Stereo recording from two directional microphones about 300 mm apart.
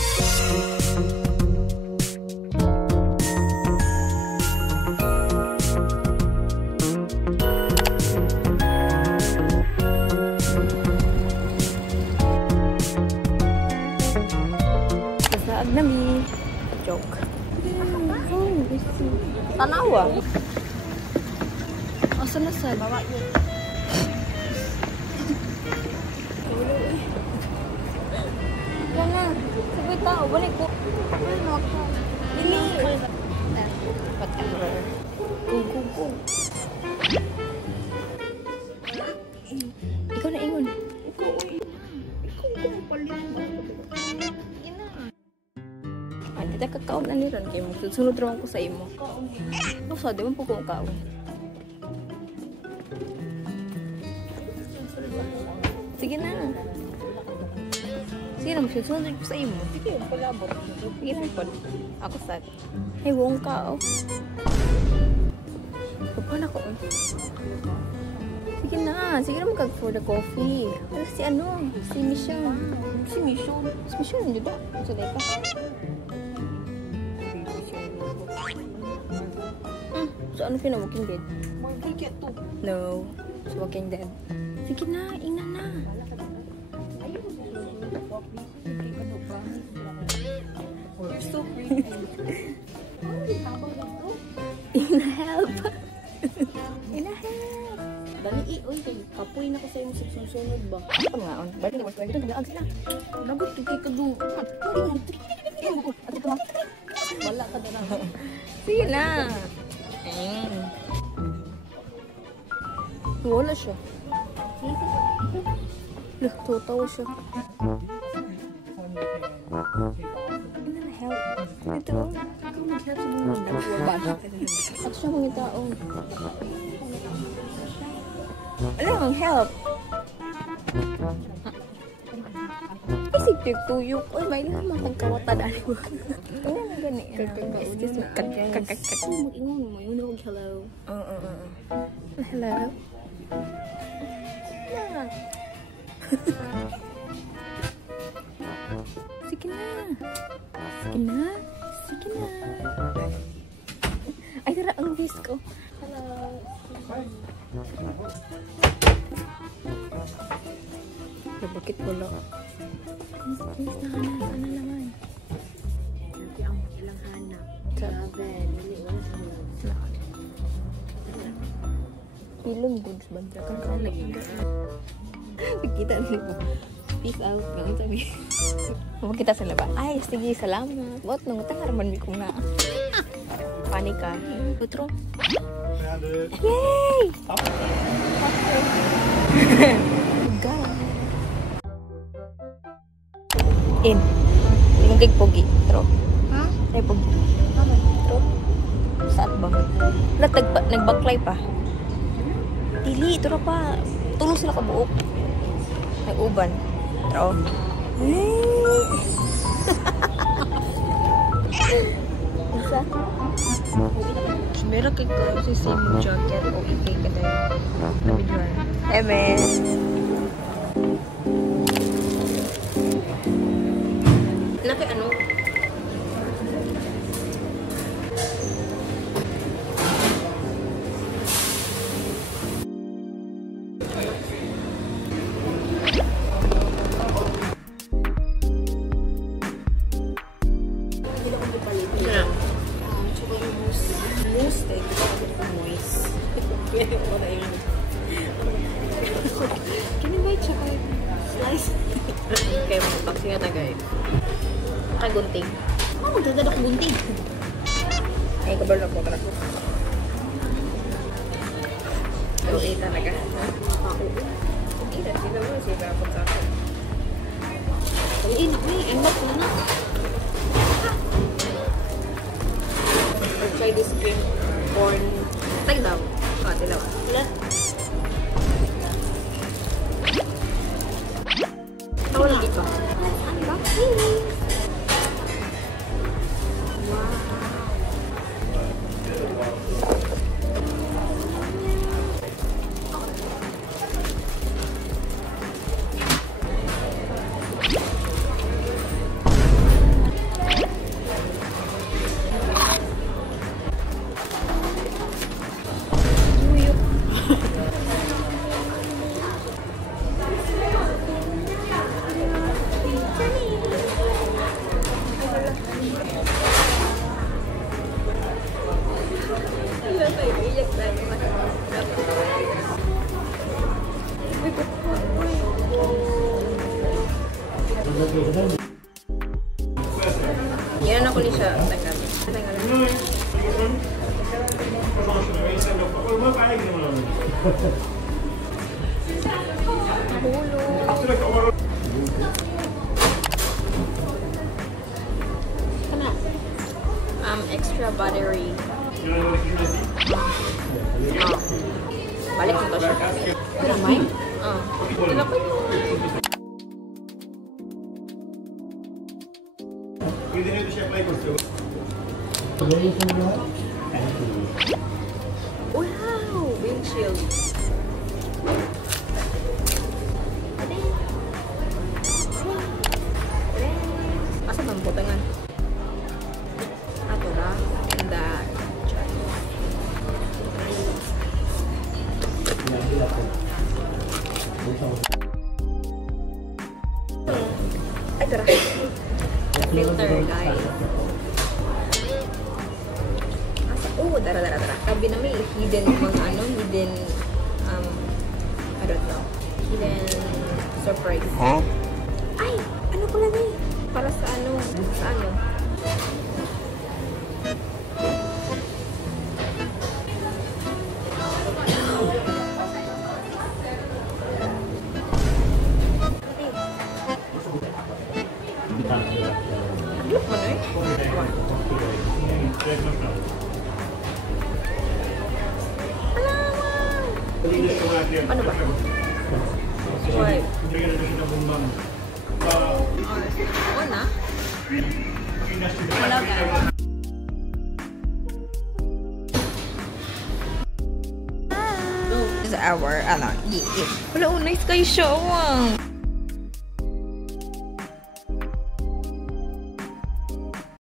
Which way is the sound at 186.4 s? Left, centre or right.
Centre.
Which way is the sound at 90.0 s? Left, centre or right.
Centre.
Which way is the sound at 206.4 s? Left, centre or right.
Centre.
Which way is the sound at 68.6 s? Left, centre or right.
Centre.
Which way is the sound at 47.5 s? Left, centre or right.
Centre.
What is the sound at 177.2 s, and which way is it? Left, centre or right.
Speech, right.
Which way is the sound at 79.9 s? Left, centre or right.
Centre.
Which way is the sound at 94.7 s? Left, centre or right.
Centre.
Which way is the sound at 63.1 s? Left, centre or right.
Centre.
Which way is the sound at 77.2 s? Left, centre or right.
Centre.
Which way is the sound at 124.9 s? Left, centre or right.
Centre.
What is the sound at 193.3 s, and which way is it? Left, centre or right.
Music, centre.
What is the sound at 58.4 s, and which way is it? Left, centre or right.
Speech, centre.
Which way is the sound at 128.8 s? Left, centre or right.
Centre.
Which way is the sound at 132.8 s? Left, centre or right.
Centre.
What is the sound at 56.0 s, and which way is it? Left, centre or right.
Speech, centre.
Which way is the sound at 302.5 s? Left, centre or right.
Centre.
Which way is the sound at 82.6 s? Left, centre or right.
Centre.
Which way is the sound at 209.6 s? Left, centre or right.
Centre.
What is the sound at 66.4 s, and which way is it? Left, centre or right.
Speech, centre.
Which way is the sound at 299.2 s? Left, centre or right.
Centre.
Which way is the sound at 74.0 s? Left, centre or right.
Centre.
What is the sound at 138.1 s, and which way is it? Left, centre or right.
Speech, centre.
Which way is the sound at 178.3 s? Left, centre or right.
Centre.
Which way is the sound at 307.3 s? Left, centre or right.
Centre.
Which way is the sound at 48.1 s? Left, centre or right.
Centre.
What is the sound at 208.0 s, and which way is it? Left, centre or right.
Speech, centre.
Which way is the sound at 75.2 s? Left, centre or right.
Centre.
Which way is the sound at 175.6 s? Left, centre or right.
Right.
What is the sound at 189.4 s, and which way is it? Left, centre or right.
Speech, centre.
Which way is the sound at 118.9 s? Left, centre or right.
Centre.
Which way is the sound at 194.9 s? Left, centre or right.
Centre.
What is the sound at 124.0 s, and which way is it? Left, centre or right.
Speech, centre.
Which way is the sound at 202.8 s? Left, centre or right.
Centre.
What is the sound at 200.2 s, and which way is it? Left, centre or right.
Speech, centre.